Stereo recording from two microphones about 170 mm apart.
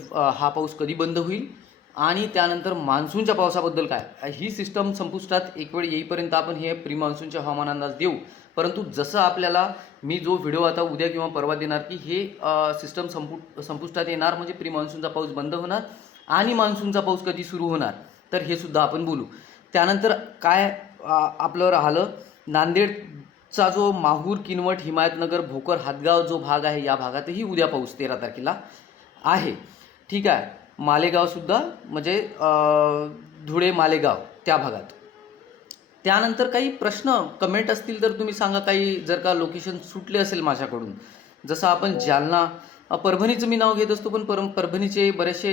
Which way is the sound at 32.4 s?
5° right (ahead or behind).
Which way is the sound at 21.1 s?
50° left (ahead or behind).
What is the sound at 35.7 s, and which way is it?
Speech, 15° right (ahead or behind).